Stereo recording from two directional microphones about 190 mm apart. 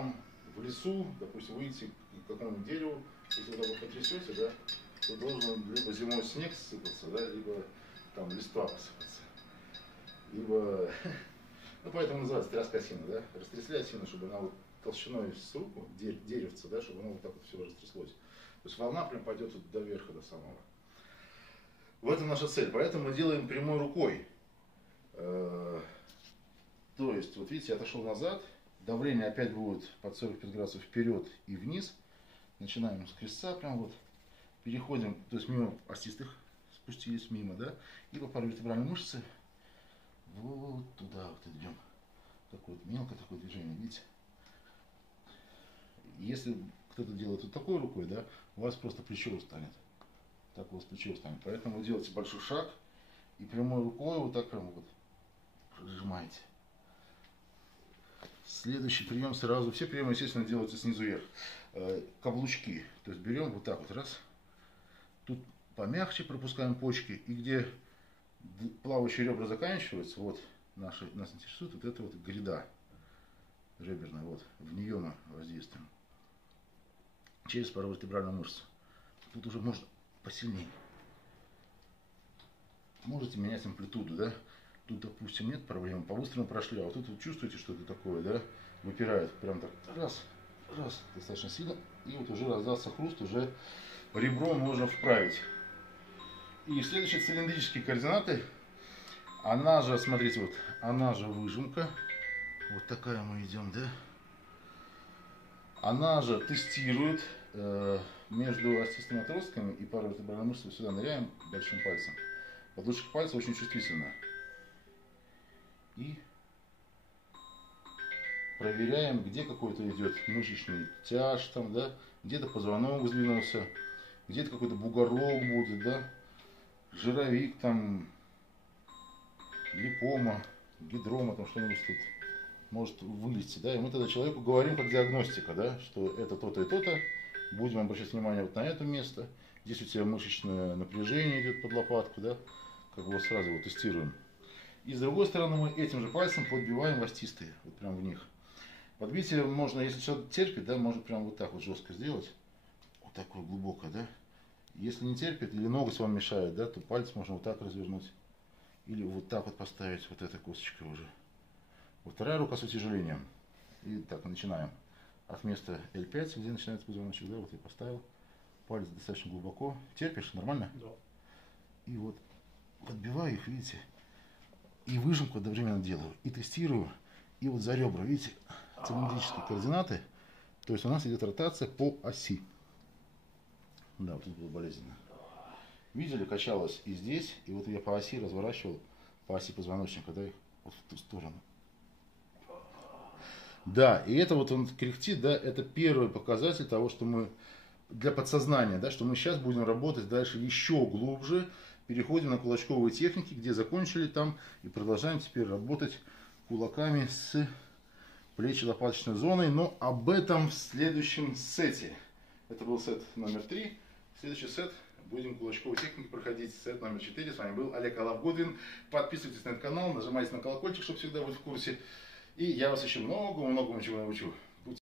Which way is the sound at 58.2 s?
15° left (ahead or behind).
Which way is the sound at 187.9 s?
20° left (ahead or behind).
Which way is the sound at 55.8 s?
15° left (ahead or behind).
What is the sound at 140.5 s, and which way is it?
Speech, 25° left (ahead or behind).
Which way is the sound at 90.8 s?
15° left (ahead or behind).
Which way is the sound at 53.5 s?
5° left (ahead or behind).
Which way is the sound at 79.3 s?
10° left (ahead or behind).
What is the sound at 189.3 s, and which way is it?
Speech, 25° left (ahead or behind).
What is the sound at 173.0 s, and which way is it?
Speech, 10° left (ahead or behind).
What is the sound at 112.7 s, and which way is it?
Speech, 5° left (ahead or behind).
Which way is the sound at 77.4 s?
5° left (ahead or behind).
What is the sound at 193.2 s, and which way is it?
Speech, 25° left (ahead or behind).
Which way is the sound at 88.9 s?
10° left (ahead or behind).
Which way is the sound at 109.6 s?
15° left (ahead or behind).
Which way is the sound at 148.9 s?
20° left (ahead or behind).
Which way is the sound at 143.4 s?
25° left (ahead or behind).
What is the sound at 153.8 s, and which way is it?
Speech, 15° left (ahead or behind).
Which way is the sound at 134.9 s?
20° left (ahead or behind).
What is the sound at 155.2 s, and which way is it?
Speech, 15° left (ahead or behind).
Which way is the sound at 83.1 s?
20° left (ahead or behind).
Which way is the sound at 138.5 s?
20° left (ahead or behind).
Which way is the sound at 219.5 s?
10° left (ahead or behind).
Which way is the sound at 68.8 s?
10° left (ahead or behind).